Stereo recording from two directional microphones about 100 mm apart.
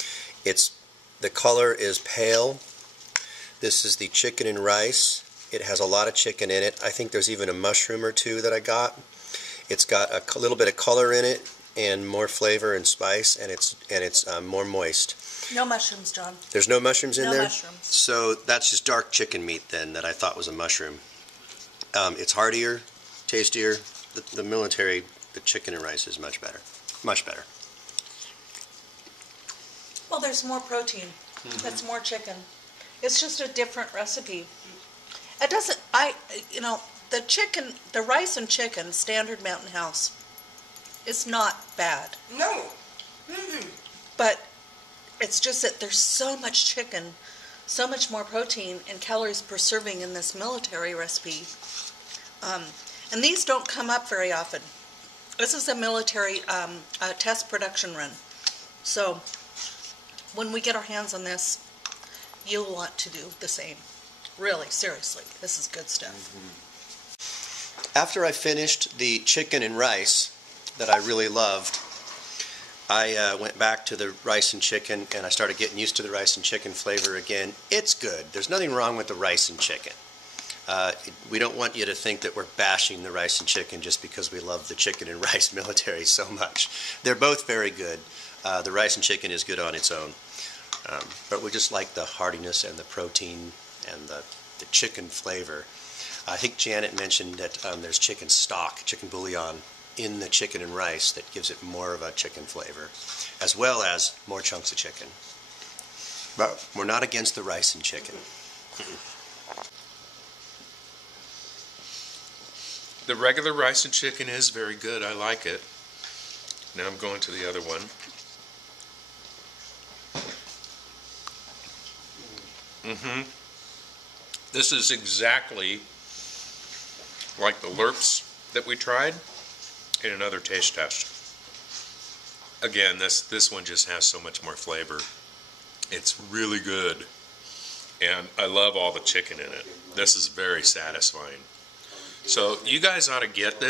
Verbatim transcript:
It's the color is pale. This is the chicken and rice. It has a lot of chicken in it. I think there's even a mushroom or two that I got. It's got a little bit of color in it and more flavor and spice, and it's and it's um, more moist. No mushrooms, John. There's no mushrooms in no there? No mushrooms. So that's just dark chicken meat then that I thought was a mushroom. Um, it's heartier, tastier. The, the military, the chicken and rice is much better. Much better. Well, there's more protein. Mm-hmm. That's more chicken. It's just a different recipe. It doesn't, I, you know, the chicken, the rice and chicken, standard Mountain House, it's not bad. No. Mm-hmm. But it's just that there's so much chicken, so much more protein and calories per serving in this military recipe. Um, and these don't come up very often. This is a military um, uh, test production run. So when we get our hands on this, you'll want to do the same. Really, seriously, this is good stuff. Mm-hmm. After I finished the chicken and rice that I really loved, I uh, went back to the rice and chicken, and I started getting used to the rice and chicken flavor again. It's good. There's nothing wrong with the rice and chicken. Uh, we don't want you to think that we're bashing the rice and chicken just because we love the chicken and rice military so much. They're both very good. Uh, the rice and chicken is good on its own. Um, but we just like the heartiness and the protein and the, the chicken flavor. I think Janet mentioned that um, there's chicken stock, chicken bouillon, in the chicken and rice that gives it more of a chicken flavor, as well as more chunks of chicken. But we're not against the rice and chicken. The regular rice and chicken is very good. I like it. Now I'm going to the other one. Mm-hmm. This is exactly like the Lurps that we tried in another taste test. Again, this this one just has so much more flavor. It's really good, and I love all the chicken in it. This is very satisfying. So you guys ought to get this.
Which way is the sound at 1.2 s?
Centre (ahead or behind).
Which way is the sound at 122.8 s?
Centre (ahead or behind).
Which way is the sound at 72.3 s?
5° left (ahead or behind).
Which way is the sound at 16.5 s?
Centre (ahead or behind).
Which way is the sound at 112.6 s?
5° right (ahead or behind).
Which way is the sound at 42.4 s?
20° right (ahead or behind).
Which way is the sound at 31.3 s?
5° left (ahead or behind).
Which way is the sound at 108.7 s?
Centre (ahead or behind).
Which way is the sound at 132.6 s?
Centre (ahead or behind).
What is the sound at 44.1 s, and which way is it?
A woman's voice, centre (ahead or behind).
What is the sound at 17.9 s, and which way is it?
Speech, centre (ahead or behind).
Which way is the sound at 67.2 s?
Centre (ahead or behind).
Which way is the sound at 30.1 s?
30° left (ahead or behind).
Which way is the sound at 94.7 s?
5° right (ahead or behind).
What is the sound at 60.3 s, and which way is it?
A woman's voice, 5° right (ahead or behind).